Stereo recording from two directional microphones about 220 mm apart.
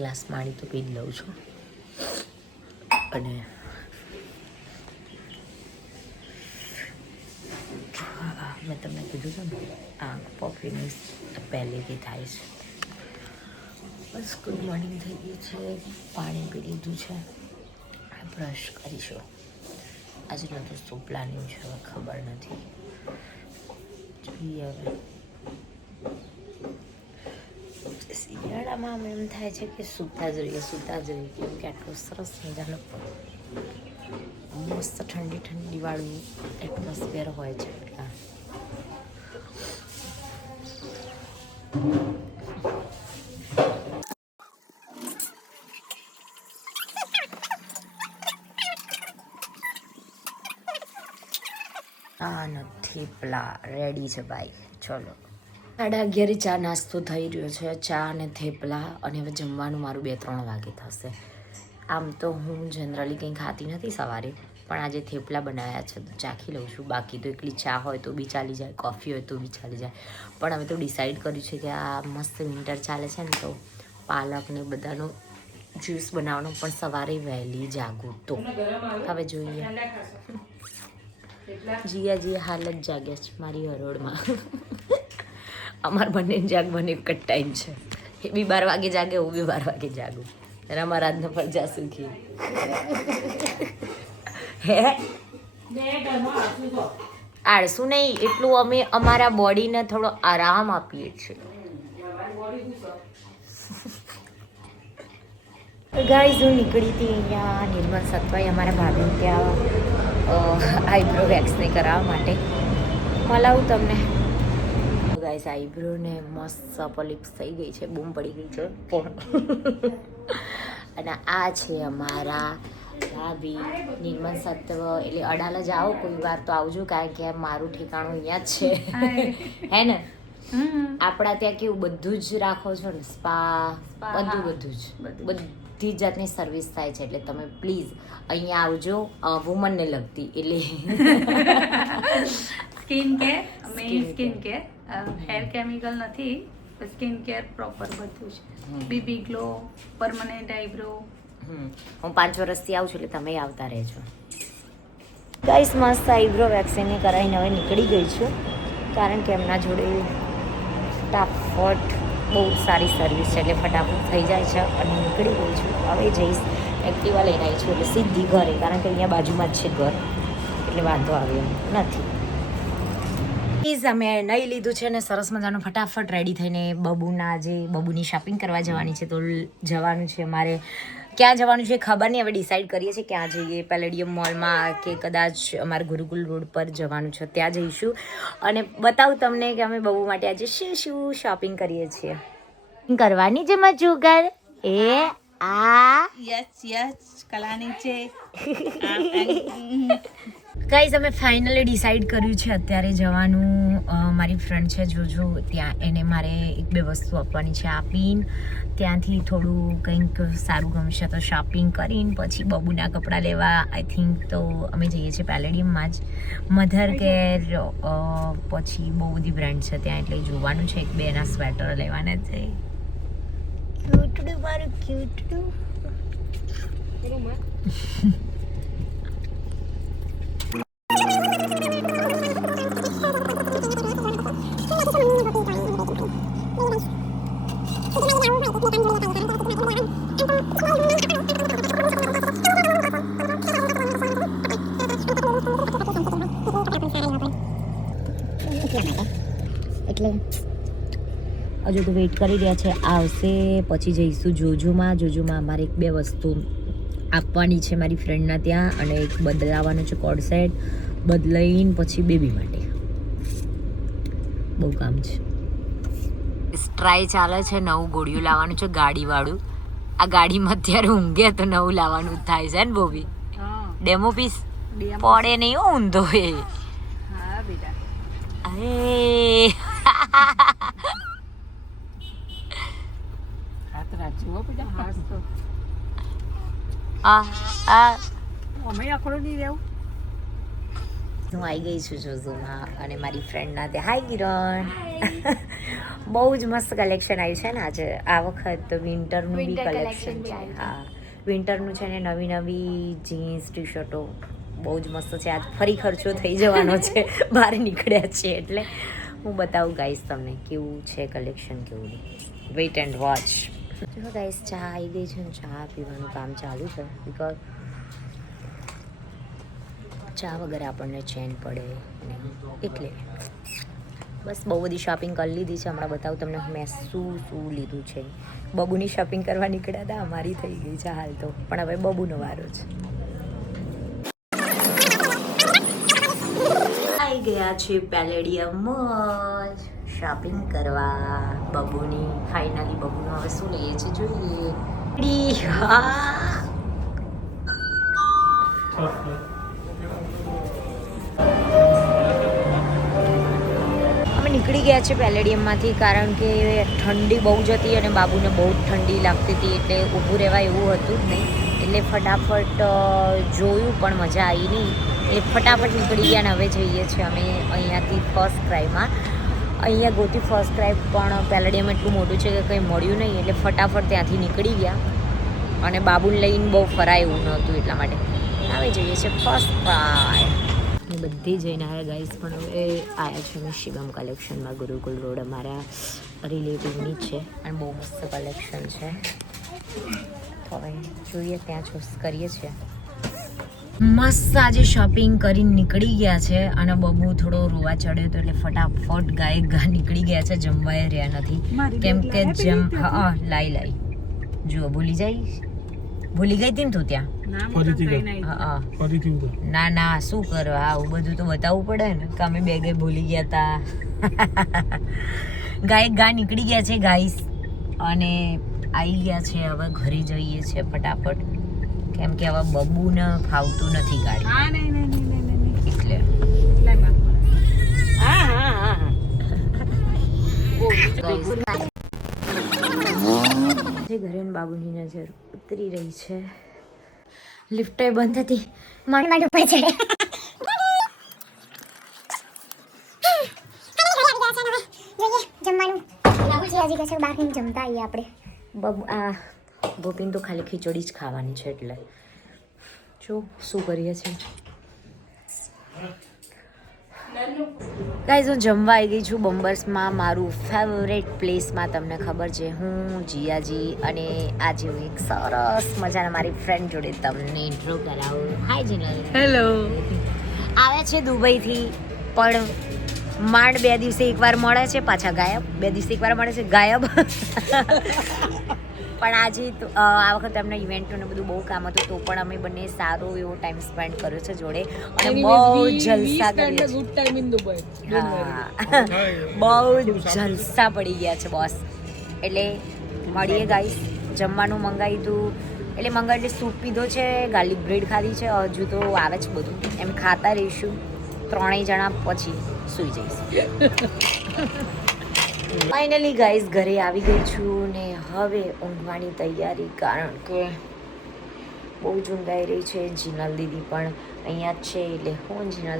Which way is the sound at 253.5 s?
Centre (ahead or behind).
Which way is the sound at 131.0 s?
20° left (ahead or behind).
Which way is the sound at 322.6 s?
5° left (ahead or behind).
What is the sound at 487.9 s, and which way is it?
A woman's voice, 5° left (ahead or behind).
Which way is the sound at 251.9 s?
30° right (ahead or behind).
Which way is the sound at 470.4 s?
20° left (ahead or behind).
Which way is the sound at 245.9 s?
15° right (ahead or behind).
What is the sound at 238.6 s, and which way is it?
Vehicle, 15° right (ahead or behind).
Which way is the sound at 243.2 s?
15° right (ahead or behind).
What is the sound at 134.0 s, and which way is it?
A woman's voice, centre (ahead or behind).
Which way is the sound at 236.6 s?
15° right (ahead or behind).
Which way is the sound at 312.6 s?
5° left (ahead or behind).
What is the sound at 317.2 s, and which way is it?
A woman's voice, 5° left (ahead or behind).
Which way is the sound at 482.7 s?
5° left (ahead or behind).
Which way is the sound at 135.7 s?
20° left (ahead or behind).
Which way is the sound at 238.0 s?
30° right (ahead or behind).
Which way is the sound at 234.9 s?
15° right (ahead or behind).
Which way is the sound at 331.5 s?
5° left (ahead or behind).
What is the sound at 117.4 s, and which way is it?
A woman's voice, 5° left (ahead or behind).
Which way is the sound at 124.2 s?
20° left (ahead or behind).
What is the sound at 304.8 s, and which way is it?
A woman's voice, 10° left (ahead or behind).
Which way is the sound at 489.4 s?
5° left (ahead or behind).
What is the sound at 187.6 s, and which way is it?
A woman's voice, 10° left (ahead or behind).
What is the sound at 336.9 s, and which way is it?
A woman's voice, 25° left (ahead or behind).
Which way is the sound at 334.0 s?
5° right (ahead or behind).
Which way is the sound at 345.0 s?
5° left (ahead or behind).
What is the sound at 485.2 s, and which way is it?
A woman's voice, centre (ahead or behind).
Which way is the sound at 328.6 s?
5° left (ahead or behind).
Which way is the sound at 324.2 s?
5° left (ahead or behind).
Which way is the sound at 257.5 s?
Centre (ahead or behind).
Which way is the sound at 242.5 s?
Centre (ahead or behind).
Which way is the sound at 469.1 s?
Centre (ahead or behind).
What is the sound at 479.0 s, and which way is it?
Speech, 5° left (ahead or behind).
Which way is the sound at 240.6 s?
Centre (ahead or behind).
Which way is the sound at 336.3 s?
Centre (ahead or behind).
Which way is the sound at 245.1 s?
Centre (ahead or behind).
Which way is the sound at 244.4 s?
Centre (ahead or behind).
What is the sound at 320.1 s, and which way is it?
A woman's voice, 5° left (ahead or behind).